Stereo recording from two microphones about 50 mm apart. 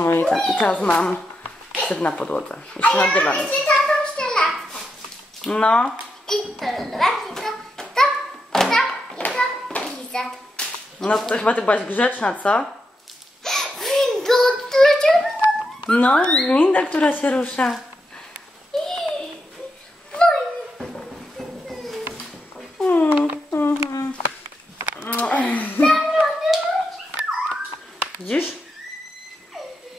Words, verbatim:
No i tak, i teraz mam syf na podłodze. Jeszcze na dywan. No. I to, i to, to, to, i to, i lizać. No to chyba ty byłaś grzeczna, co? Winda, która się rusza. No, winda, która się rusza. Widzisz?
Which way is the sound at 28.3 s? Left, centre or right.
Left.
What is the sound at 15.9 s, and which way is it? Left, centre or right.
Speech, left.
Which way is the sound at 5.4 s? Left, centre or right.
Left.